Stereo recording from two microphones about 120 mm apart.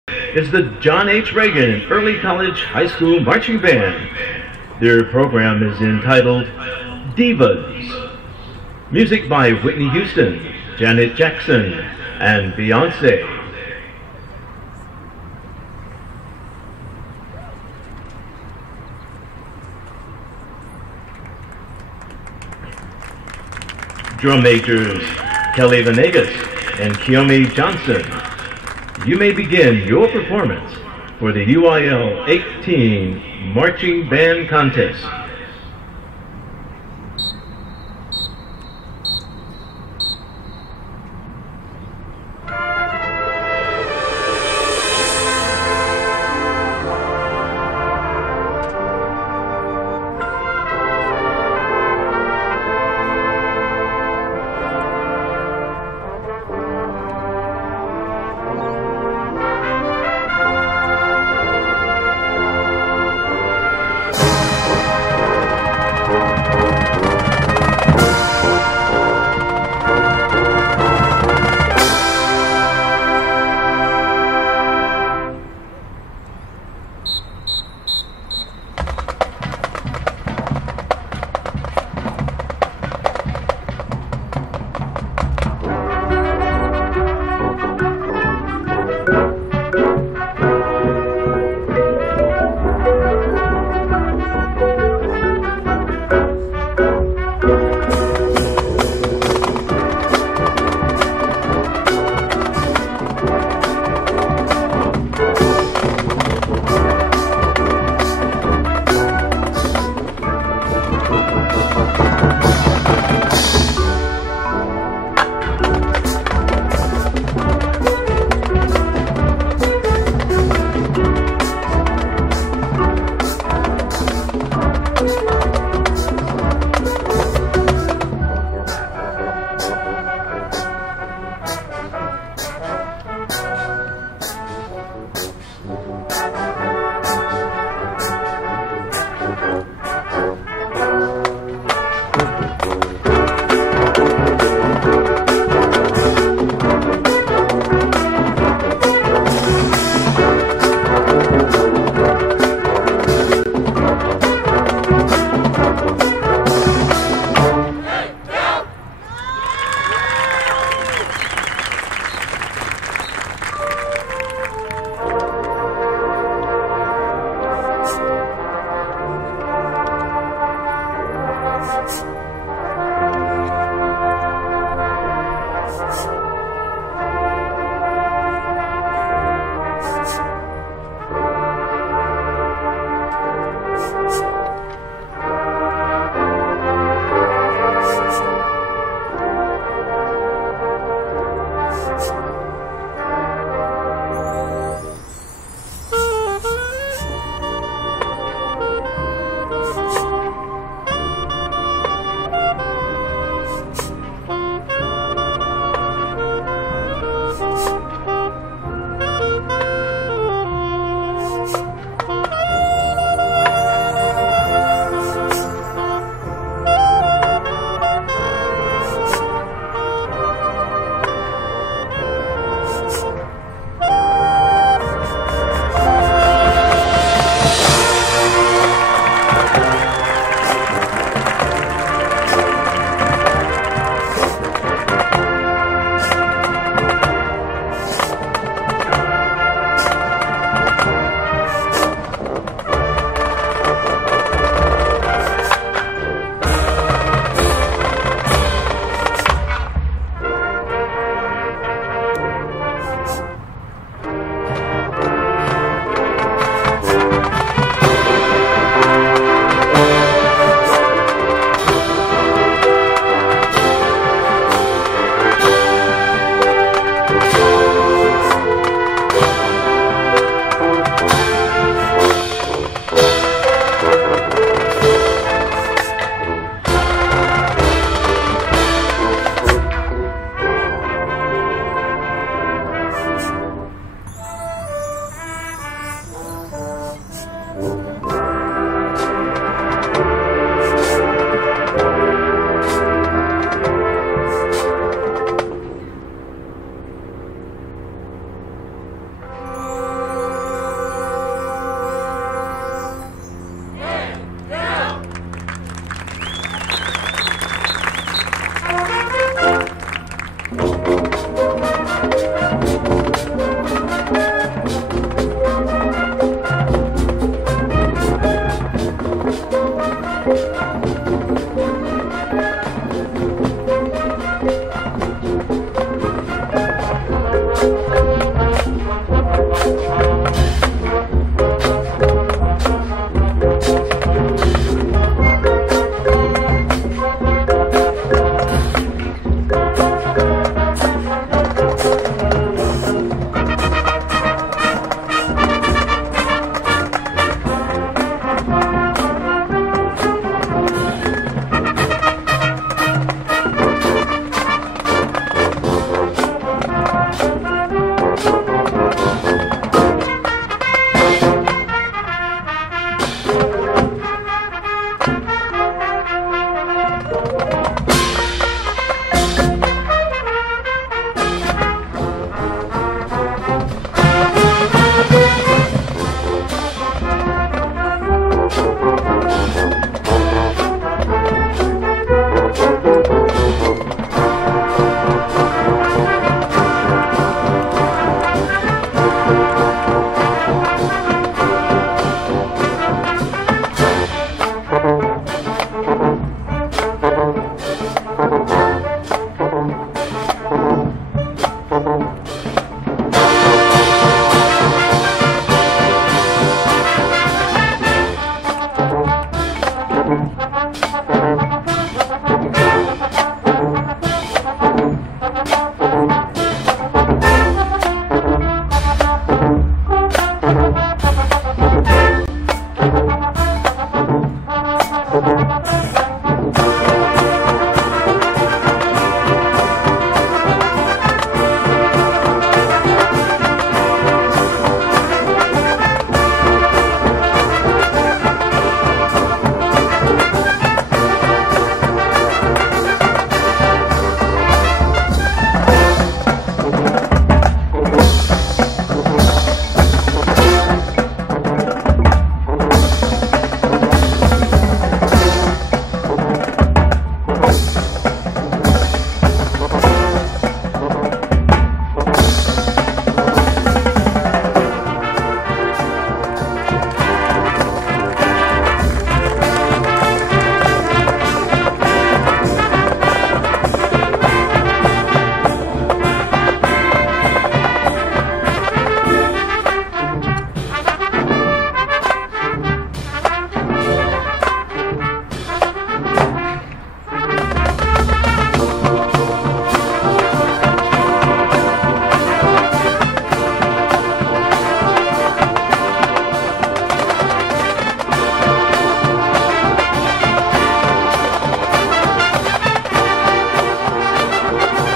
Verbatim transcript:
is the John H. Reagan Early College High School Marching Band. Their program is entitled Divas. Music by Whitney Houston, Janet Jackson, and Beyonce. Drum majors Kelly Venegas and Kiyomi Johnson. You may begin your performance for the U I L eighteen Marching Band Contest.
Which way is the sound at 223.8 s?
40° right (ahead or behind).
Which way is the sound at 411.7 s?
5° right (ahead or behind).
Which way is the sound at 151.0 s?
10° left (ahead or behind).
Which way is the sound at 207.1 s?
40° right (ahead or behind).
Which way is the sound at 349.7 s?
25° right (ahead or behind).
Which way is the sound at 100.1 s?
5° left (ahead or behind).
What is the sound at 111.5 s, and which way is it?
Music, 35° left (ahead or behind).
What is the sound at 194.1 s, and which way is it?
Music, 30° right (ahead or behind).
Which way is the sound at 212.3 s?
35° right (ahead or behind).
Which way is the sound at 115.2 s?
10° left (ahead or behind).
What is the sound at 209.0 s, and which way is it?
Music, 40° right (ahead or behind).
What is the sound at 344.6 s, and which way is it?
Music, 20° right (ahead or behind).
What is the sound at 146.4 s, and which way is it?
Music, 5° left (ahead or behind).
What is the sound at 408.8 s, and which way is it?
Music, 40° right (ahead or behind).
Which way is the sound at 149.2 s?
25° left (ahead or behind).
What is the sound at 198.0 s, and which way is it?
Music, 40° right (ahead or behind).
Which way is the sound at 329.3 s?
15° right (ahead or behind).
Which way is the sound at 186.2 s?
30° right (ahead or behind).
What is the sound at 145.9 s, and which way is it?
Music, 20° left (ahead or behind).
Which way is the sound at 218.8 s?
25° right (ahead or behind).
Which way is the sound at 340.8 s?
25° right (ahead or behind).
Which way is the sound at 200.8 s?
40° right (ahead or behind).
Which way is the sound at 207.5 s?
25° right (ahead or behind).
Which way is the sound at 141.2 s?
5° left (ahead or behind).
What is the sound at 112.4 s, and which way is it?
Music, 30° left (ahead or behind).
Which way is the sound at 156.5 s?
25° left (ahead or behind).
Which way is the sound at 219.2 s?
40° right (ahead or behind).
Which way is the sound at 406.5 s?
35° right (ahead or behind).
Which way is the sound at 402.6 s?
5° right (ahead or behind).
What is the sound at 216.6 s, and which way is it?
Music, 40° right (ahead or behind).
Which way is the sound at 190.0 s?
30° right (ahead or behind).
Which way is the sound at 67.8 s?
25° left (ahead or behind).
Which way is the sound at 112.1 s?
15° left (ahead or behind).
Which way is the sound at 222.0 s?
40° right (ahead or behind).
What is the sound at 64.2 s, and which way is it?
Music, 25° left (ahead or behind).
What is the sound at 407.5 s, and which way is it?
Music, 5° right (ahead or behind).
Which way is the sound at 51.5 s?
15° left (ahead or behind).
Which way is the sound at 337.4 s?
20° right (ahead or behind).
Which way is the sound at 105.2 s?
25° left (ahead or behind).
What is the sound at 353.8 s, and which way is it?
Music, 5° right (ahead or behind).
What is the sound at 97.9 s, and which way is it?
Music, 15° left (ahead or behind).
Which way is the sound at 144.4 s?
20° left (ahead or behind).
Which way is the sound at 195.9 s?
40° right (ahead or behind).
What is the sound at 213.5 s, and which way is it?
Music, 40° right (ahead or behind).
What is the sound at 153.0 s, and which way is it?
Music, 25° left (ahead or behind).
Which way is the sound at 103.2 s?
10° left (ahead or behind).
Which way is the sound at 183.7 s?
25° right (ahead or behind).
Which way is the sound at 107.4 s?
10° left (ahead or behind).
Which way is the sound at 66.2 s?
Centre (ahead or behind).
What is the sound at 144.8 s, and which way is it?
Music, 5° left (ahead or behind).